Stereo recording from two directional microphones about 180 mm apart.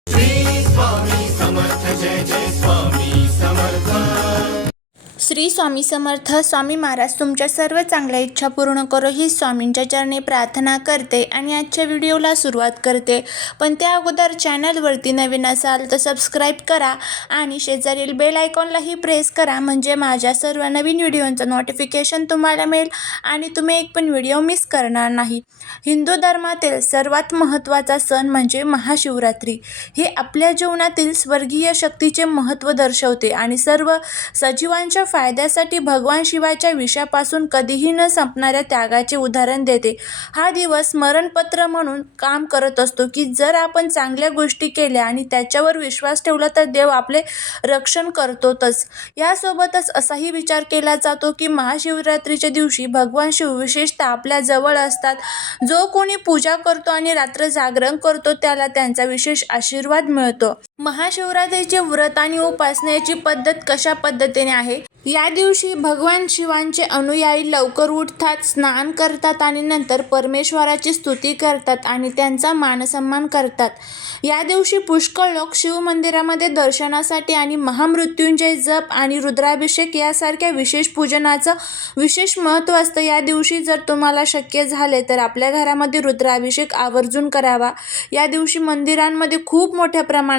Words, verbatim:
श्री स्वामी समर्थ जय जय स्वामी समर्थ। श्री स्वामी समर्थ। स्वामी महाराज तुमच्या सर्व चांगल्या इच्छा पूर्ण करो ही स्वामींच्या चरणी प्रार्थना करते आणि आजच्या व्हिडिओला सुरुवात करते। पण त्या अगोदर चॅनलवरती नवीन असाल तर सबस्क्राईब करा आणि शेजारील बेल आयकॉनलाही प्रेस करा, म्हणजे माझ्या सर्व नवीन व्हिडिओंचं नोटिफिकेशन तुम्हाला मिळेल आणि तुम्ही एक पण व्हिडिओ मिस करणार नाही। हिंदू धर्मातील सर्वात महत्त्वाचा सण म्हणजे महाशिवरात्री। हे आपल्या जीवनातील स्वर्गीय शक्तीचे महत्त्व दर्शवते आणि सर्व सजीवांच्या फायद्यासाठी भगवान शिवाच्या विषयापासून कधीही न संपणाऱ्या त्यागाचे उदाहरण देते। हा दिवस स्मरणपत्र म्हणून काम करत असतो की जर आपण चांगल्या गोष्टी केल्या आणि त्याच्यावर विश्वास ठेवला तर देव आपले रक्षण करतोच। यासोबतच असाही विचार केला जातो की महाशिवरात्रीच्या दिवशी भगवान शिव विशेषतः आपल्या जवळ असतात। जो कोणी पूजा करतो आणि रात्र जागरण करतो त्याला त्यांचा विशेष आशीर्वाद मिळतो। महाशिवरात्रीचे व्रत आणि उपासनेची पद्धत कशा पद्धतीने आहे? या दिवशी भगवान शिवांचे अनुयायी लवकर उठतात, स्नान करतात आणि नंतर परमेश्वराची स्तुती करतात आणि त्यांचा मानसन्मान करतात। या दिवशी पुष्कळ लोक शिव मंदिरामध्ये दर्शनासाठी आणि महामृत्युंजय जप आणि रुद्राभिषेक यासारख्या विशेष पूजनाचं विशेष महत्त्व असतं। या दिवशी जर तुम्हाला शक्य झाले तर आपल्या घरामध्ये रुद्राभिषेक आवर्जून करावा। या दिवशी मंदिरांमध्ये खूप मोठ्या प्रमाणात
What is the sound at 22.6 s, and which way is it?
A woman's voice, 20° left (ahead or behind).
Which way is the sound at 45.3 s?
15° left (ahead or behind).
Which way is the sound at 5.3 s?
25° left (ahead or behind).